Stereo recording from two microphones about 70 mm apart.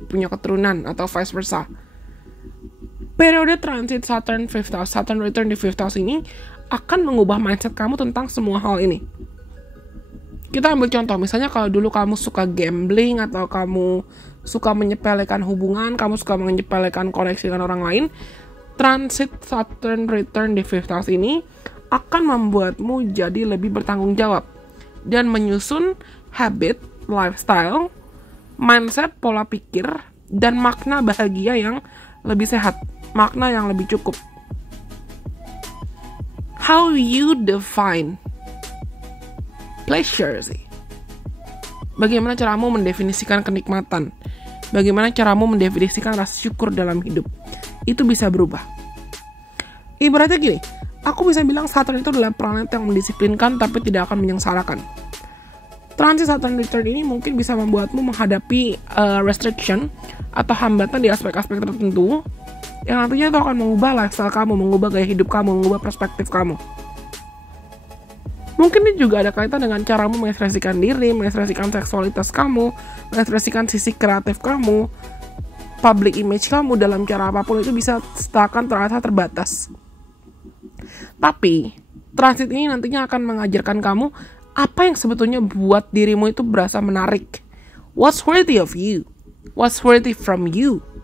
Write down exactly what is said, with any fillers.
punya keturunan atau vice versa. Periode transit Saturn fifth house, Saturn return di fifth house ini akan mengubah mindset kamu tentang semua hal ini. Kita ambil contoh, misalnya kalau dulu kamu suka gambling atau kamu suka menyepelekan hubungan, kamu suka menyepelekan koneksi dengan orang lain, transit Saturn return di fifth house ini akan membuatmu jadi lebih bertanggung jawab dan menyusun habit, lifestyle, mindset, pola pikir, dan makna bahagia yang lebih sehat, makna yang lebih cukup. How you define pleasure sih. Bagaimana caramu mendefinisikan kenikmatan? Bagaimana caramu mendefinisikan rasa syukur dalam hidup? Itu bisa berubah. Ibaratnya gini, aku bisa bilang Saturn itu adalah planet yang mendisiplinkan tapi tidak akan menyengsarakan. Transit Saturn return ini mungkin bisa membuatmu menghadapi uh, restriction atau hambatan di aspek-aspek tertentu yang nantinya itu akan mengubah lifestyle kamu, mengubah gaya hidup kamu, mengubah perspektif kamu. Mungkin ini juga ada kaitan dengan caramu mengekspresikan diri, mengekspresikan seksualitas kamu, mengekspresikan sisi kreatif kamu, public image kamu dalam cara apapun itu bisa seakan terasa terbatas. Tapi transit ini nantinya akan mengajarkan kamu apa yang sebetulnya buat dirimu itu berasa menarik. What's worthy of you? What's worthy from you?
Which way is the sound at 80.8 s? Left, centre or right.
Left.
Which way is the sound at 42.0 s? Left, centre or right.
Centre.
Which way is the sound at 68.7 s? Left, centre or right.
Left.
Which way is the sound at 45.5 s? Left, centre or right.
Centre.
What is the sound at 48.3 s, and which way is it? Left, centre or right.
Speech, left.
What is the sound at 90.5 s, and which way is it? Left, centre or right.
Speech, left.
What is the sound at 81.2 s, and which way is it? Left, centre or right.
A woman's voice, left.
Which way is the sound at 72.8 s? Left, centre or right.
Left.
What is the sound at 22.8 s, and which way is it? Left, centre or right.
A woman's voice, left.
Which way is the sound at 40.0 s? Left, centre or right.
Left.